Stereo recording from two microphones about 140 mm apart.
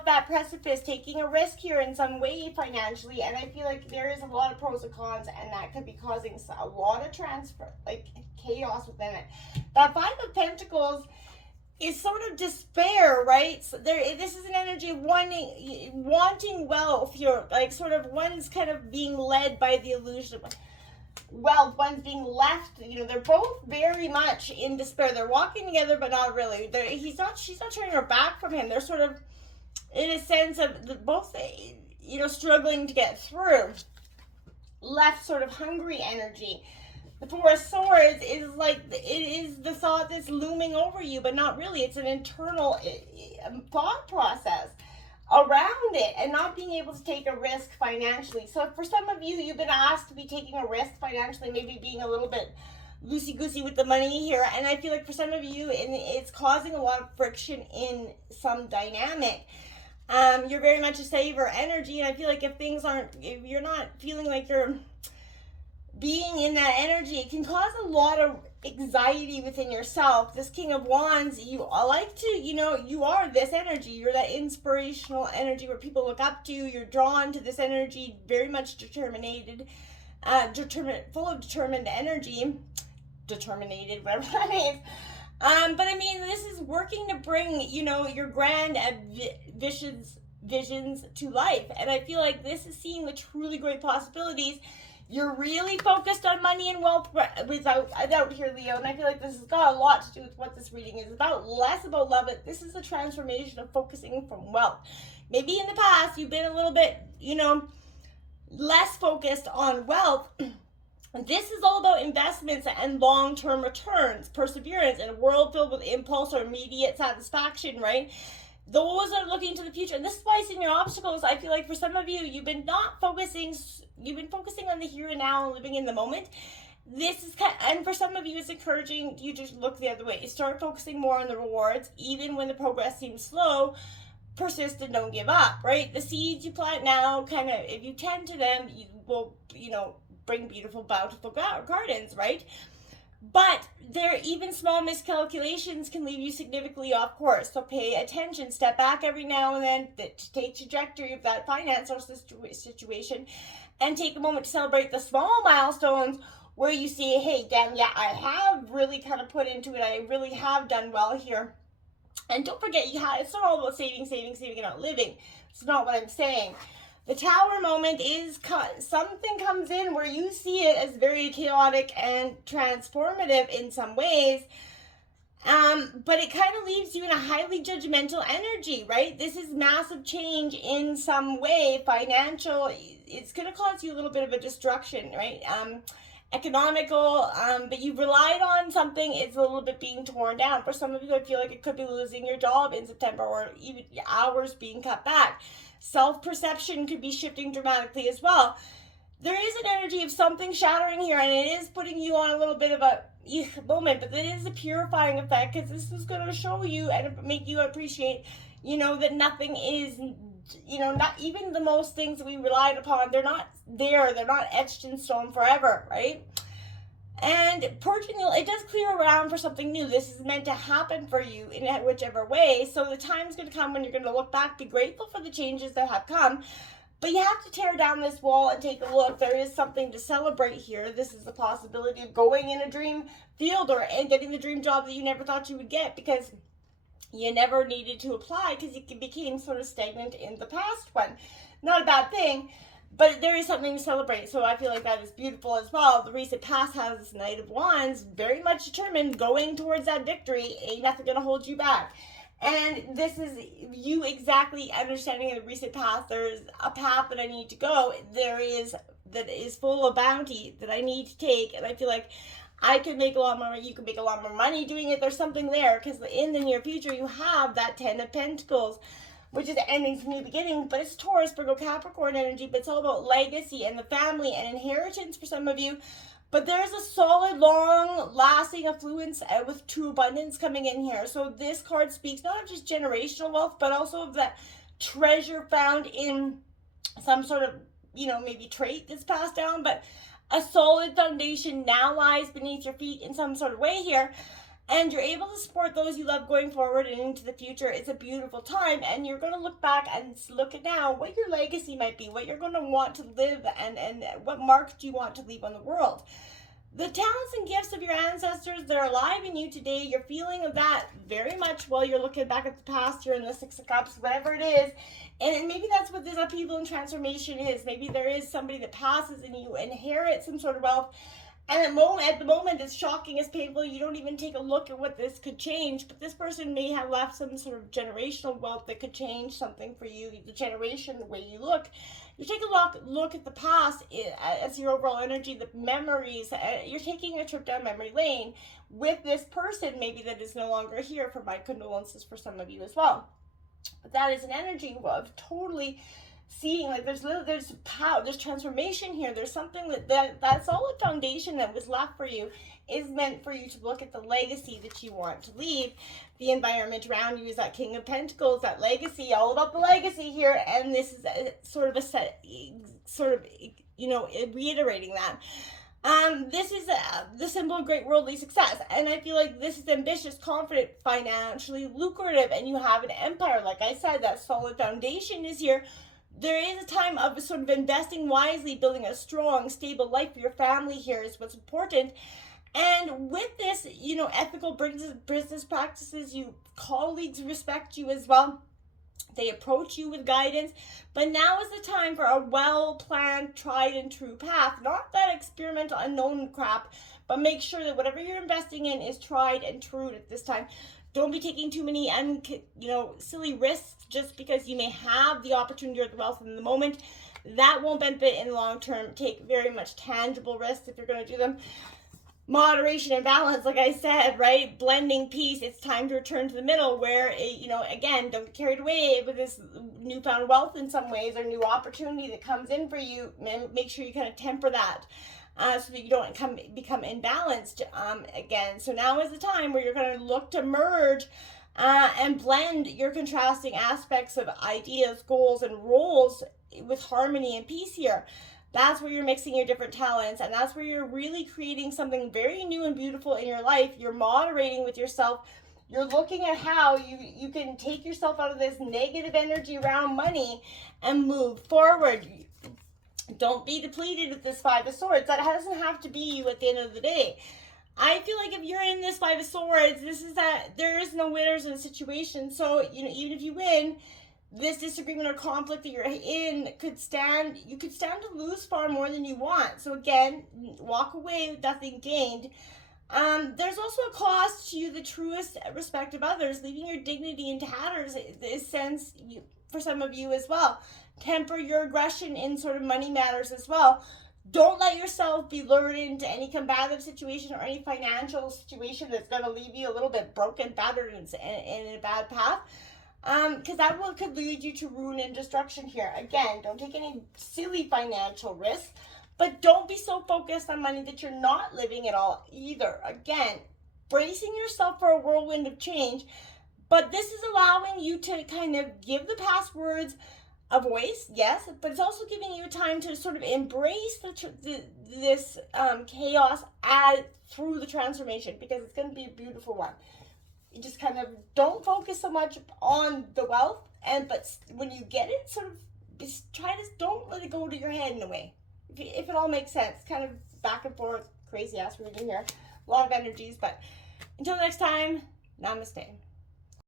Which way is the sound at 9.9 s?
40° right (ahead or behind).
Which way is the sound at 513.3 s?
35° right (ahead or behind).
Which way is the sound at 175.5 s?
50° right (ahead or behind).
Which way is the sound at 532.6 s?
45° right (ahead or behind).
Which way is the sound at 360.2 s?
35° right (ahead or behind).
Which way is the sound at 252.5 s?
30° right (ahead or behind).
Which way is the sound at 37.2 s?
45° right (ahead or behind).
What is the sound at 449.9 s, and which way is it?
A woman's voice, 40° right (ahead or behind).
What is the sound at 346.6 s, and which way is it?
Speech, 30° right (ahead or behind).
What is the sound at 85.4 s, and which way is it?
A woman's voice, 45° right (ahead or behind).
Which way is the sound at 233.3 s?
40° right (ahead or behind).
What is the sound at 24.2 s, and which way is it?
A woman's voice, 40° right (ahead or behind).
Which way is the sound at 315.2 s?
40° right (ahead or behind).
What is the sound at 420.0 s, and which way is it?
A woman's voice, 40° right (ahead or behind).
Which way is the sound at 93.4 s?
40° right (ahead or behind).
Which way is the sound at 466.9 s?
45° right (ahead or behind).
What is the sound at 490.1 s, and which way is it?
A woman's voice, 40° right (ahead or behind).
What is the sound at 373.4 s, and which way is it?
A woman's voice, 40° right (ahead or behind).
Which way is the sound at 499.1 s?
45° right (ahead or behind).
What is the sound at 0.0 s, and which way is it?
A woman's voice, 35° right (ahead or behind).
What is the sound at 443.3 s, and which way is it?
Speech, 45° right (ahead or behind).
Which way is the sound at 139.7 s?
45° right (ahead or behind).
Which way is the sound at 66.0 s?
45° right (ahead or behind).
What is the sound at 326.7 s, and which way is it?
Speech, 50° right (ahead or behind).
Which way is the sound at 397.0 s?
40° right (ahead or behind).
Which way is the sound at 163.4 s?
40° right (ahead or behind).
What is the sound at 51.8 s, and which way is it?
A woman's voice, 40° right (ahead or behind).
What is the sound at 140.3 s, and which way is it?
A woman's voice, 45° right (ahead or behind).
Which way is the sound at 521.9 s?
40° right (ahead or behind).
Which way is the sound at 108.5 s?
50° right (ahead or behind).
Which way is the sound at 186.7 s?
45° right (ahead or behind).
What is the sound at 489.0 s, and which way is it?
Speech, 35° right (ahead or behind).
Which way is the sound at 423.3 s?
45° right (ahead or behind).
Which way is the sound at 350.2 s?
40° right (ahead or behind).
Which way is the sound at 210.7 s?
35° right (ahead or behind).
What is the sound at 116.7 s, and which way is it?
A woman's voice, 45° right (ahead or behind).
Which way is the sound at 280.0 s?
40° right (ahead or behind).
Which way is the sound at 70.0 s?
45° right (ahead or behind).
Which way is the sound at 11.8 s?
50° right (ahead or behind).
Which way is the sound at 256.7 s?
45° right (ahead or behind).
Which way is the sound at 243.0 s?
40° right (ahead or behind).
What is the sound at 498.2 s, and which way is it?
Speech, 30° right (ahead or behind).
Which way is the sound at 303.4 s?
50° right (ahead or behind).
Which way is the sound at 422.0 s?
35° right (ahead or behind).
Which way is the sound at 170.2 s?
40° right (ahead or behind).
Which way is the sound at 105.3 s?
50° right (ahead or behind).